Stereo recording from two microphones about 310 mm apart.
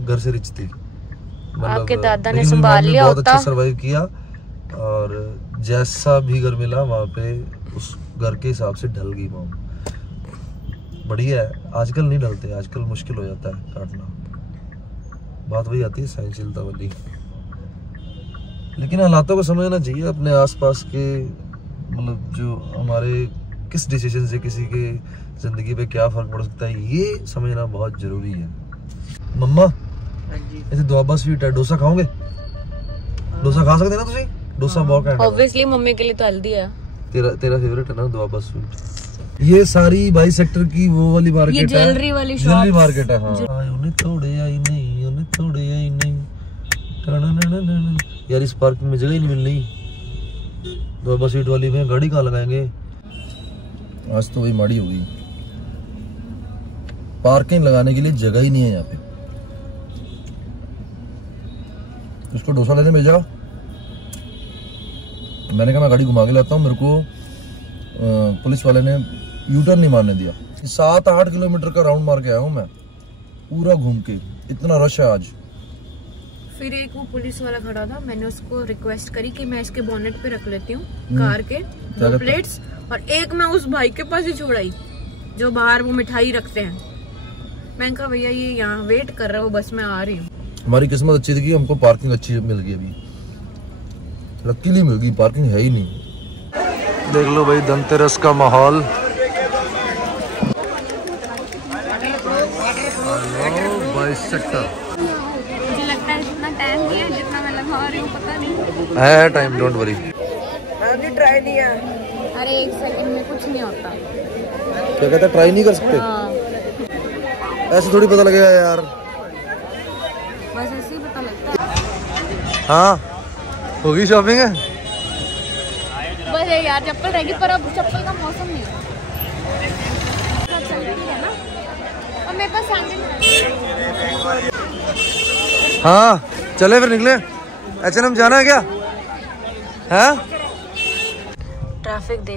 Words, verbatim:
घर से रिच थी, आपके दादा ने संभाल लिया होता, बहुत अच्छा सरवाइव किया और जैसा भी घर मिला वहाँ पे उस घर के हिसाब से ढल गई मॉम। बढ़िया है, आजकल नहीं ढलते, आजकल मुश्किल हो जाता है काटना, बात वही आती है सहनशीलता वाली। लेकिन हालातों को समझना चाहिए, अपने आसपास के मतलब जो हमारे किस डिसीजन से किसी के जिंदगी पे क्या फर्क पड़ सकता है ये समझना बहुत जरूरी है। मम्मा ऐसे दुआबा स्वीट है, डोसा खाओगे? डोसा खा सकते ना तुसी? डोसा बहुत है ऑब्वियसली, मम्मी के लिए तो हेल्दी है। तेरा तेरा फेवरेट है ना दुआबा स्वीट। ये सारी बाईस सेक्टर की वो वाली मार्केट है, ये ज्वेलरी वाली शॉप, ज्वेलरी मार्केट है। हां उन्हें थोड़े आई नहीं, उन्हें थोड़े आई नहीं। यार इस पार्किंग में जगह ही नहीं मिल रही दुआबा स्वीट वाली में, गाड़ी कहाँ लगाएंगे? आज तो वही माड़ी हो गई, पार्किंग लगाने के लिए जगह ही नहीं है यहाँ पे। उसको डोसा लेने भेजा, मैंने कहा मैं गाड़ी घुमा के लाता हूँ, मेरे को आ, पुलिस वाले ने यू टर्न नहीं मारने दिया। सात आठ किलोमीटर का राउंड मार के आया हूँ मैं पूरा घूम के, इतना रश है आज। फिर एक वो पुलिस वाला खड़ा था, मैंने उसको रिक्वेस्ट करी कि मैं इसके बोनेट पे रख लेती हूँ कार के दो प्लेट्स, और एक मैं उस भाई के पास ही छोड़ाई जो बाहर वो मिठाई रखते हैं। मैंने कहा भैया ये यहाँ वेट कर रहा है, वो बस में आ रही हूँ। हमारी किस्मत अच्छी थी कि हमको पार्किंग अच्छी मिल गई, अभी लकीली मिल गई, पार्किंग है ही नहीं। देख लो भाई धनतेरस का माहौल, बाईस सेक्टर। मुझे लगता है इतना टाइम नहीं है जितना मैं लगा रही हूँ, पता नहीं है टाइम, डोंट वरी। मैंने ट्राई नहीं है। अरे एक सेकंड में कुछ नहीं होता। क्या कहता, ट्राई नहीं कर सकते? हाँ। ऐसे थोड़ी पता लगेगा यार, बस ऐसे ही पता लगता है। हाँ होगी शॉपिंग है बस यार, चप्पल रहेगी पर अब चप्पल का मौसम नहीं है ना, और मेरे पास सैंडल। हाँ चले फिर निकले, एच एन एम जाना है क्या? हाँ ट्रैफिक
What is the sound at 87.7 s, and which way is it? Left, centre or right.
Speech, centre.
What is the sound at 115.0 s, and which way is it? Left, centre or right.
A man's voice, centre.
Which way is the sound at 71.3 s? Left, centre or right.
Centre.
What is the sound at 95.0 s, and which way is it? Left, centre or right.
A man's voice, centre.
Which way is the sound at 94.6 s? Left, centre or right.
Centre.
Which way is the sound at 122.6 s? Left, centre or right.
Centre.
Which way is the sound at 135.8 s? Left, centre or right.
Centre.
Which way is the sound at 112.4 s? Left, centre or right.
Centre.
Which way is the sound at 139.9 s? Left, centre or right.
Centre.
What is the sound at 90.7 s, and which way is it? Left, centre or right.
A man's voice, centre.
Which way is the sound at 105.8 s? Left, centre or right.
Centre.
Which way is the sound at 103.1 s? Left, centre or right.
Centre.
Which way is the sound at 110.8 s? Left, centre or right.
Left.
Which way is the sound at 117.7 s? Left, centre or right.
Centre.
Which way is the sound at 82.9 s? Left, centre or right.
Centre.